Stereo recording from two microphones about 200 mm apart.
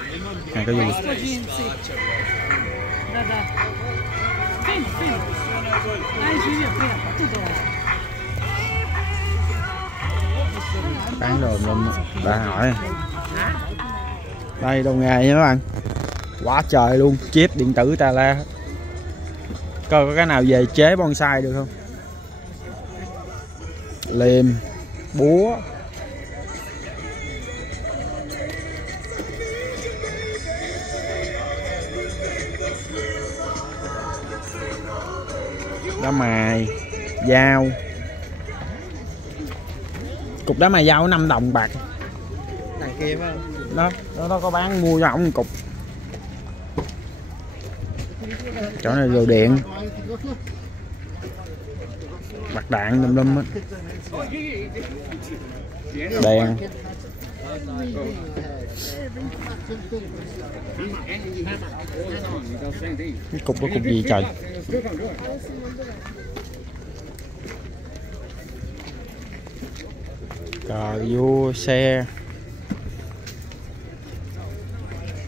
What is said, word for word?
Ecco, io questo jeans. Da da. Fermo, fermo. Dai, Giulio, fermo, tutto. Bán đồ lum bà hỏi. Đây đồ nghề nha các bạn. Quá trời luôn, chip điện tử tà la. Coi có cái nào về chế bonsai được không? Liềm, búa. Đá mài, dao. Cục đá mài dao năm đồng bạc. Đằng kia phải không? Đó, đó, đó có bán mua cho ổng một cục. Chỗ này đồ điện. Bạc đạn lum lum á. Đèn. Cái cục có cục gì trời? Cờ vua xe.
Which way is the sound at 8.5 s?
25° left (ahead or behind).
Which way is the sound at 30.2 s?
80° left.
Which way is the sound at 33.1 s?
30° left (ahead or behind).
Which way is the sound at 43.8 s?
30° left (ahead or behind).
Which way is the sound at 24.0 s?
15° left (ahead or behind).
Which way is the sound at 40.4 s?
35° left (ahead or behind).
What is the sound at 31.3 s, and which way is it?
Music, 45° left (ahead or behind).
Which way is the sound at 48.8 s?
5° left (ahead or behind).